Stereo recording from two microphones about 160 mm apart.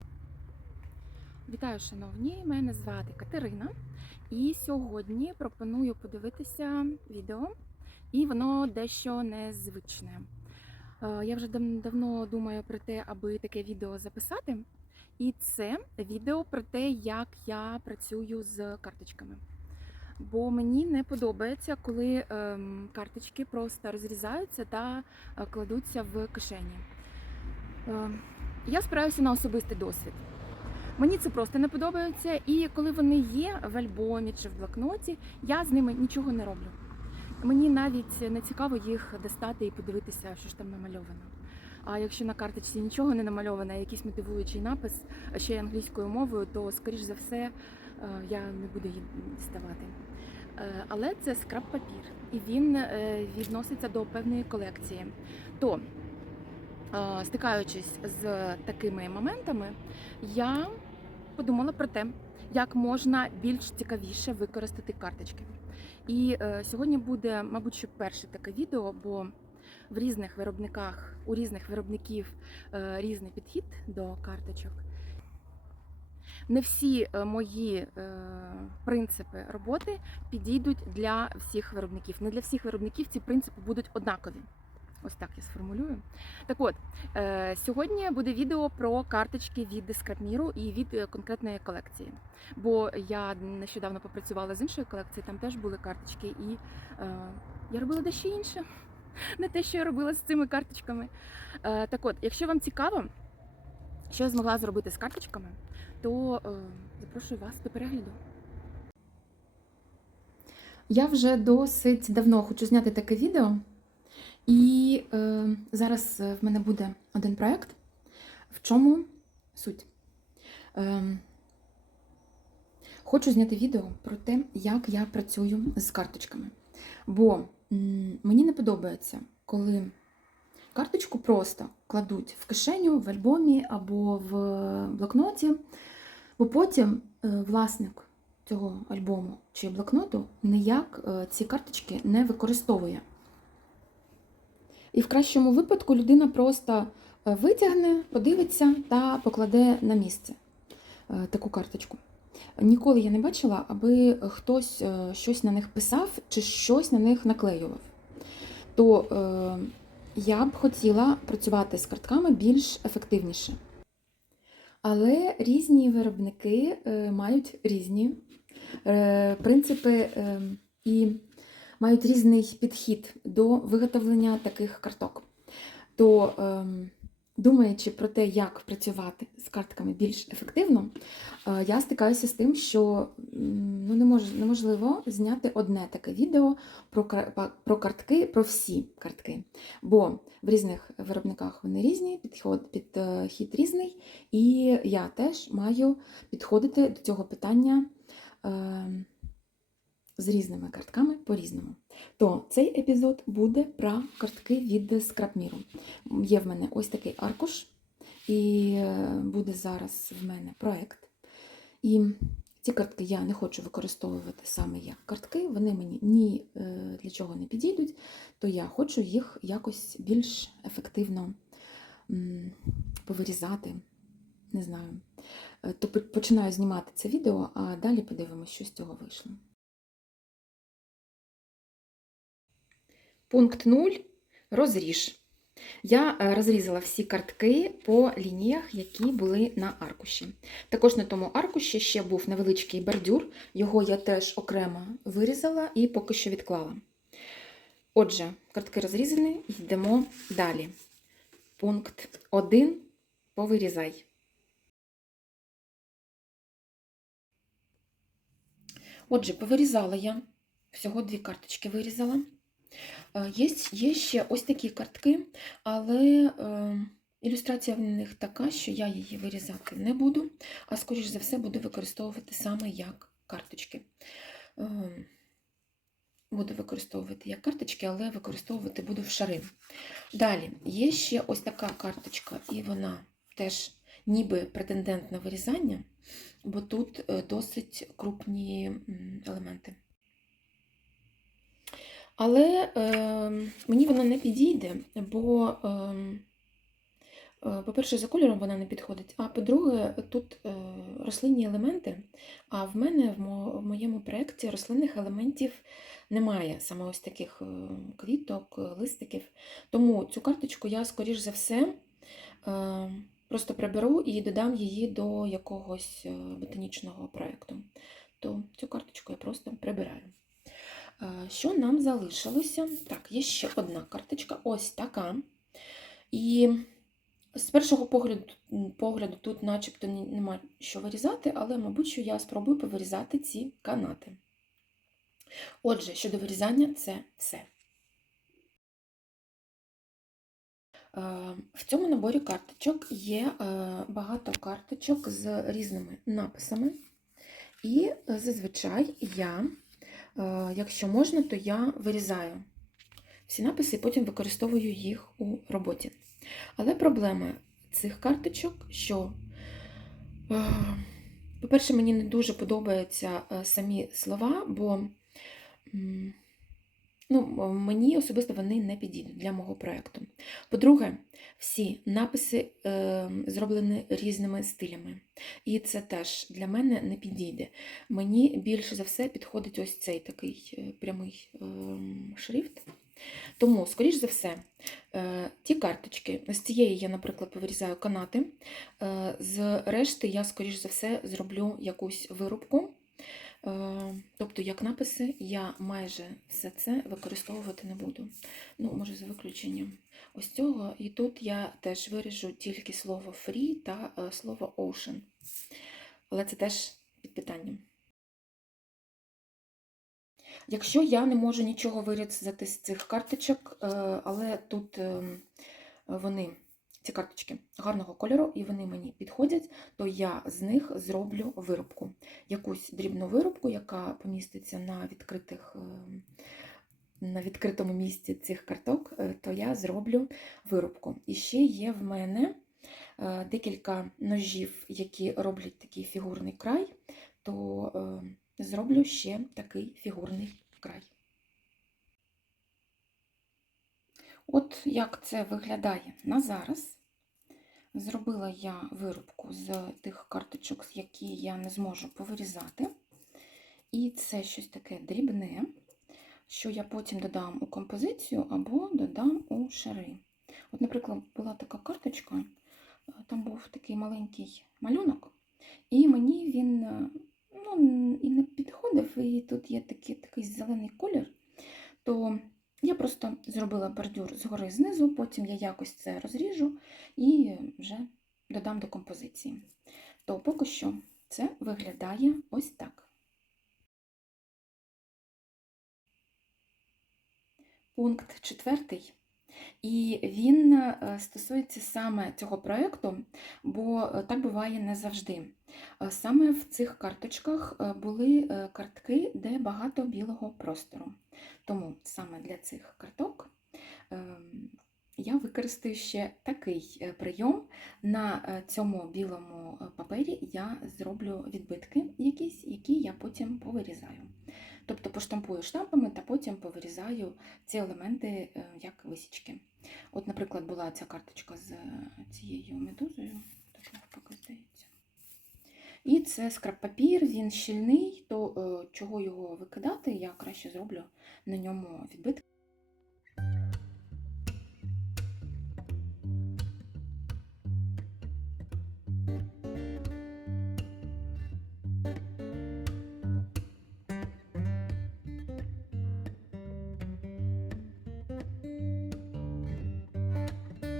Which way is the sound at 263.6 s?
Centre (ahead or behind).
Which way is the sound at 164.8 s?
30° left (ahead or behind).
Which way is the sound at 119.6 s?
20° right (ahead or behind).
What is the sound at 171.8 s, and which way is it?
Speech, 20° left (ahead or behind).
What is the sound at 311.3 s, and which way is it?
Speech, centre (ahead or behind).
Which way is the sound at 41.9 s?
10° right (ahead or behind).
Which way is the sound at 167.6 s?
30° left (ahead or behind).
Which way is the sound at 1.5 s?
10° right (ahead or behind).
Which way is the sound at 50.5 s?
10° right (ahead or behind).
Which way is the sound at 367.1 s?
Centre (ahead or behind).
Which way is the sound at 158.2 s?
25° left (ahead or behind).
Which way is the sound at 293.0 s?
Centre (ahead or behind).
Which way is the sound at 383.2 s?
Centre (ahead or behind).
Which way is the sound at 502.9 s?
5° right (ahead or behind).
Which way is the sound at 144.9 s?
30° left (ahead or behind).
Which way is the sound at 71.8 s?
10° right (ahead or behind).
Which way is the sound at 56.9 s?
10° right (ahead or behind).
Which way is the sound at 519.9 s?
5° right (ahead or behind).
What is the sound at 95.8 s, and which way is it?
A woman's voice, 10° right (ahead or behind).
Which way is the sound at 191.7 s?
25° left (ahead or behind).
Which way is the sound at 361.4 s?
5° left (ahead or behind).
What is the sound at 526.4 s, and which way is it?
A woman's voice, 10° right (ahead or behind).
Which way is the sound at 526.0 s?
5° right (ahead or behind).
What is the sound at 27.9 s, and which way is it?
A woman's voice, 10° right (ahead or behind).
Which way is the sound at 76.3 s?
10° right (ahead or behind).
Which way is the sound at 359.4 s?
5° left (ahead or behind).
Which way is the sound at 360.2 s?
Centre (ahead or behind).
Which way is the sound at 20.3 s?
15° right (ahead or behind).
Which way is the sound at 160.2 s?
30° left (ahead or behind).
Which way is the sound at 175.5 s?
30° left (ahead or behind).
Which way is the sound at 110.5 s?
20° right (ahead or behind).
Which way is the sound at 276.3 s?
5° right (ahead or behind).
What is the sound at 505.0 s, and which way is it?
A woman's voice, 5° right (ahead or behind).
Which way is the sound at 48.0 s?
10° right (ahead or behind).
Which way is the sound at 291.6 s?
Centre (ahead or behind).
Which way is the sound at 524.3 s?
10° right (ahead or behind).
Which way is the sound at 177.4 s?
25° left (ahead or behind).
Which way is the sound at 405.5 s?
5° left (ahead or behind).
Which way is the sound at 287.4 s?
Centre (ahead or behind).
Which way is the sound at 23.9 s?
10° right (ahead or behind).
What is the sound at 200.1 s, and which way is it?
Speech, 25° left (ahead or behind).